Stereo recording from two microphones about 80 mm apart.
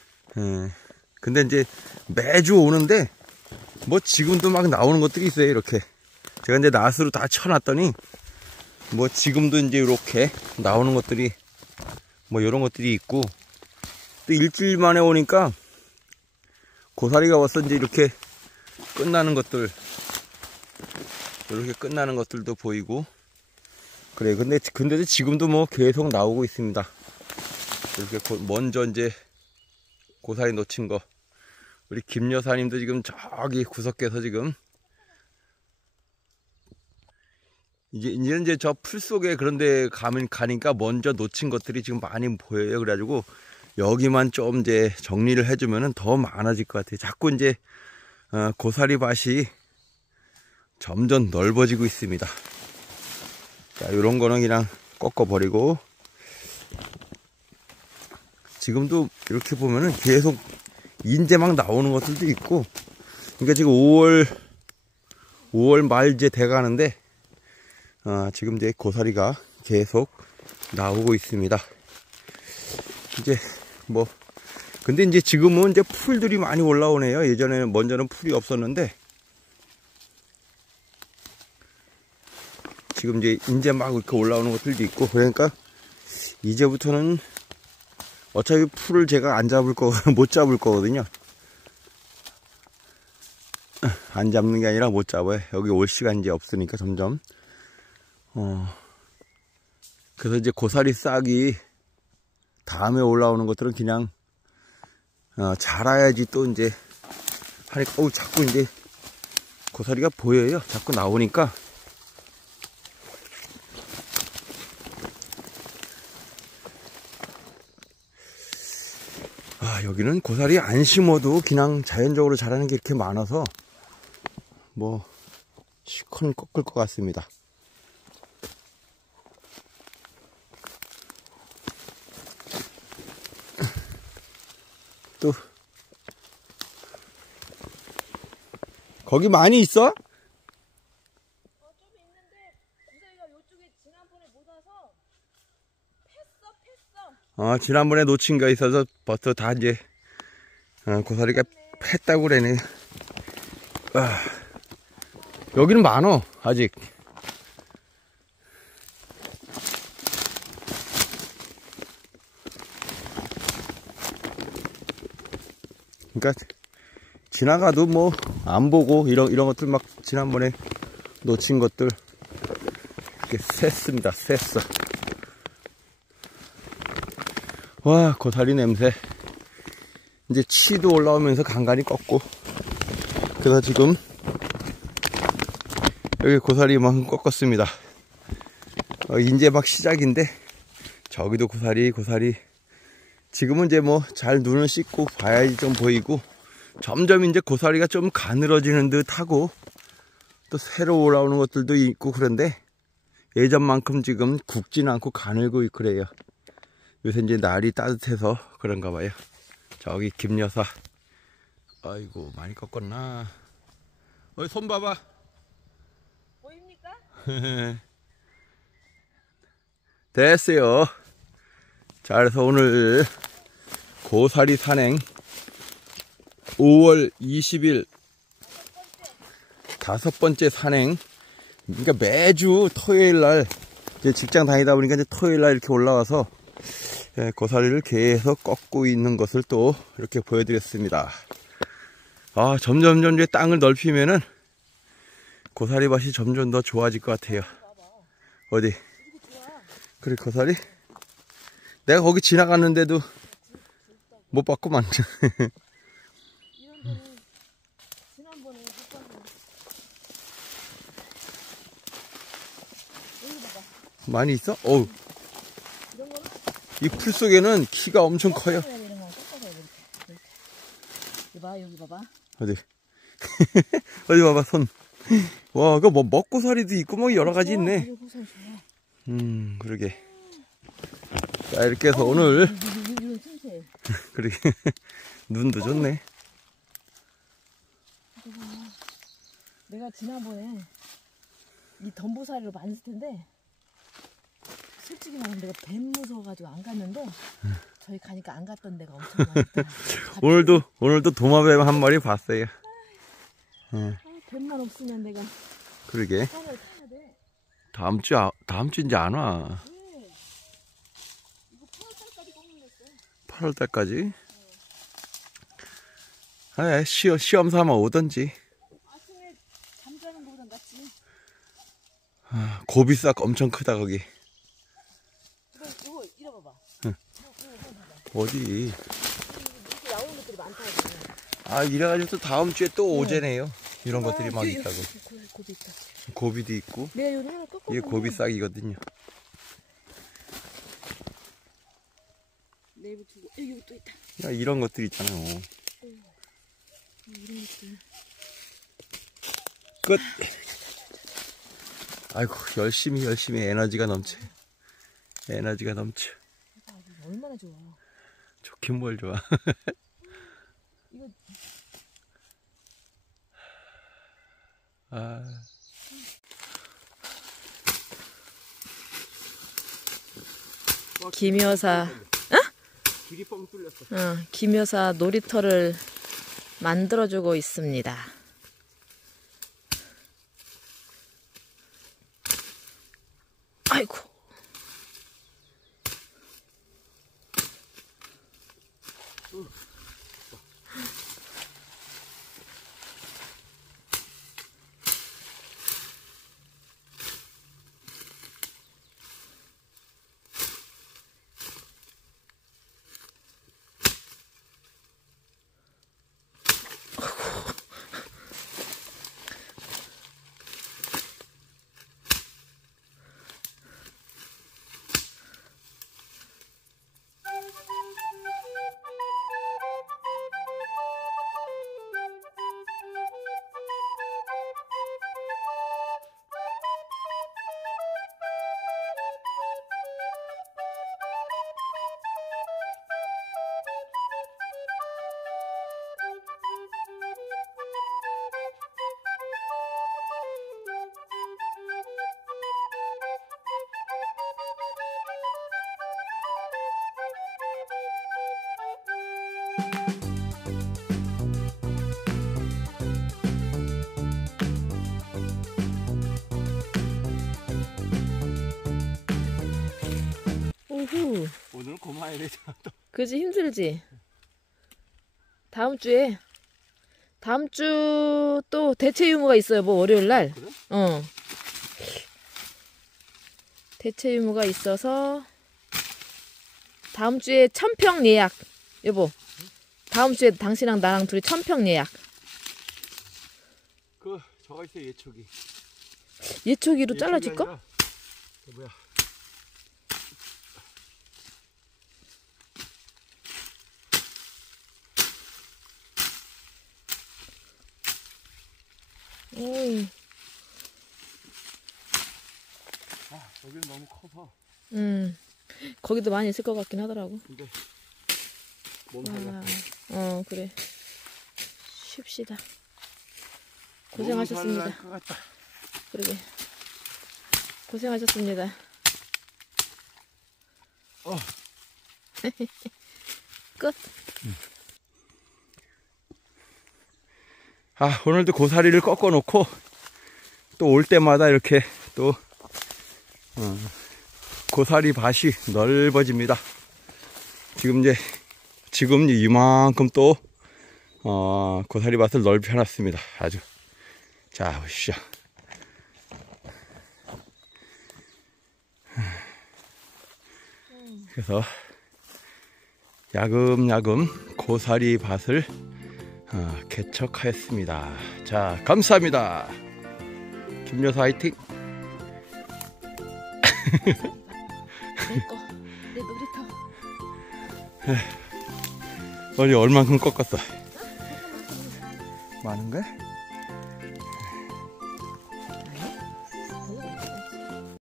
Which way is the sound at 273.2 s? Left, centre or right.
Left.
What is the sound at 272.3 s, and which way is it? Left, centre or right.
Speech, left.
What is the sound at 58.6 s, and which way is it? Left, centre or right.
Speech, left.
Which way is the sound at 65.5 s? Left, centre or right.
Centre.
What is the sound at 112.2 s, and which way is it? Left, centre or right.
Horse, left.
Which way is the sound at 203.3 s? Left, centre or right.
Left.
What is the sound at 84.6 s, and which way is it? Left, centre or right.
Speech, left.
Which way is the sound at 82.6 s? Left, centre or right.
Left.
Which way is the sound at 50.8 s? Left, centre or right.
Left.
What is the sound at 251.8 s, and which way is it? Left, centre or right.
A man's voice, left.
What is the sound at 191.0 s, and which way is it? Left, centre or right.
Speech, centre.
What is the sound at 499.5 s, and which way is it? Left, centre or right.
Speech, centre.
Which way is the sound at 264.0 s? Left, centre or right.
Left.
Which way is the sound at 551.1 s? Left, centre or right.
Centre.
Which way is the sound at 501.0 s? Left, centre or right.
Right.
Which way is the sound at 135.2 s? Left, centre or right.
Left.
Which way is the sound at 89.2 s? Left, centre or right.
Left.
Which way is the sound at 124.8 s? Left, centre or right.
Left.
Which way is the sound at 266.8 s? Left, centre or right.
Left.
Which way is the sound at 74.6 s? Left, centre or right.
Left.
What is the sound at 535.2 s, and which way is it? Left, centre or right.
Speech, left.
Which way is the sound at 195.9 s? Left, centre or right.
Centre.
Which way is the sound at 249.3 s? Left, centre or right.
Left.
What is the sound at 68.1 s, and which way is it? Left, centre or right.
Speech, left.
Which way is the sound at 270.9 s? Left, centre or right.
Left.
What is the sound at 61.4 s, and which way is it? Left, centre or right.
Speech, left.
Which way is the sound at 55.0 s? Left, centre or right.
Left.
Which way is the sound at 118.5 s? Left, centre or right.
Left.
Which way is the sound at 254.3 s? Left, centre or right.
Left.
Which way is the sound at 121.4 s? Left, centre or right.
Left.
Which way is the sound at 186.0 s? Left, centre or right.
Centre.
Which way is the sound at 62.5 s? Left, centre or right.
Left.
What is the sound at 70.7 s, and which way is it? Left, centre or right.
Speech, centre.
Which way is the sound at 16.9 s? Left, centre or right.
Left.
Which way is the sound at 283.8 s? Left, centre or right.
Left.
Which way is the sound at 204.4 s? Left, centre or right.
Left.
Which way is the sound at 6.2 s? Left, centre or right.
Left.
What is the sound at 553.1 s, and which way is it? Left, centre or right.
Speech, centre.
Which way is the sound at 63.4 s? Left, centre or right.
Left.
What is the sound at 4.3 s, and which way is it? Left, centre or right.
Speech, left.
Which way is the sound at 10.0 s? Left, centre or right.
Left.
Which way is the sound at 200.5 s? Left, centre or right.
Left.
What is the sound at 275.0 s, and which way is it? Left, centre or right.
Speech, left.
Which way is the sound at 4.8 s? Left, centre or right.
Left.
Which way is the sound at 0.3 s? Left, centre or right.
Left.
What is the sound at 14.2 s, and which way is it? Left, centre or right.
Speech, left.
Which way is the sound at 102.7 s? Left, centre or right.
Left.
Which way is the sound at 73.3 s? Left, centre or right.
Left.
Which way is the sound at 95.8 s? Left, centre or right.
Left.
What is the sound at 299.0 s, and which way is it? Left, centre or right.
Speech, centre.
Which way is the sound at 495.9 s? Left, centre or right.
Right.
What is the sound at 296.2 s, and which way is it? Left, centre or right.
Speech, centre.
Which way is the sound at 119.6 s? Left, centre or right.
Left.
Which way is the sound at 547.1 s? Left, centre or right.
Right.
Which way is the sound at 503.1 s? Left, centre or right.
Centre.